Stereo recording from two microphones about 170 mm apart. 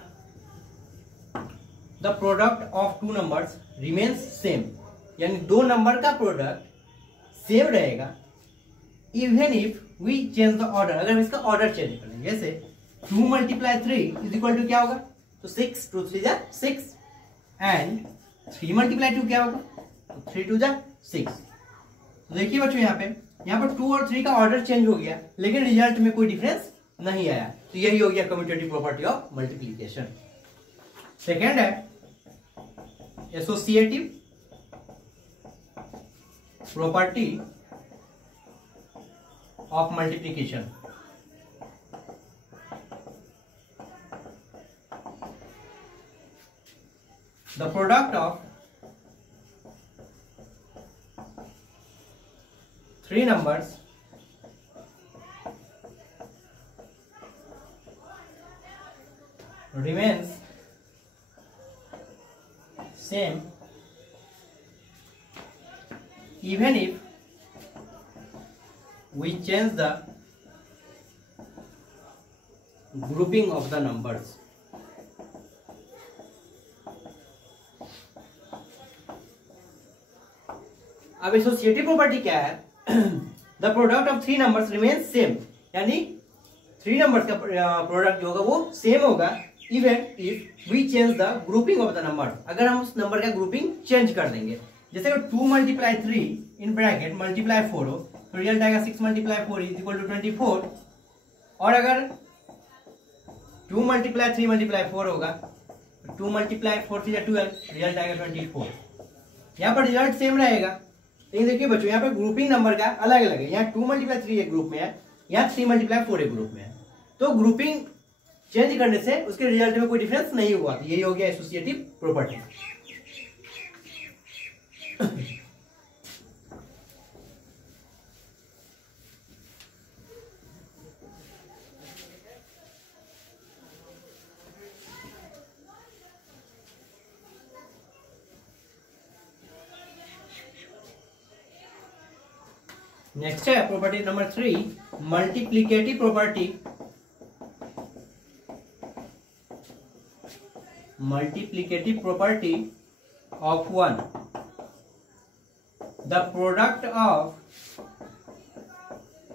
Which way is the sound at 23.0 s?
5° right (ahead or behind).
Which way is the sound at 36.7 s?
Centre (ahead or behind).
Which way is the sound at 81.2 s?
10° right (ahead or behind).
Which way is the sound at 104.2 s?
Centre (ahead or behind).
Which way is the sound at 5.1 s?
15° right (ahead or behind).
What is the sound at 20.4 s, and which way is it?
Speech, centre (ahead or behind).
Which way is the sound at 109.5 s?
5° right (ahead or behind).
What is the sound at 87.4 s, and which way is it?
Speech, 15° right (ahead or behind).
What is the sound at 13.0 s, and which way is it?
A man's voice, 5° right (ahead or behind).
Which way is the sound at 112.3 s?
15° right (ahead or behind).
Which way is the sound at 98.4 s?
5° right (ahead or behind).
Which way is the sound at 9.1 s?
10° right (ahead or behind).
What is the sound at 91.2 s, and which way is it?
Speech, 5° right (ahead or behind).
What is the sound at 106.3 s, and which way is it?
Speech, centre (ahead or behind).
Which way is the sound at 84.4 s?
5° right (ahead or behind).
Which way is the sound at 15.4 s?
15° right (ahead or behind).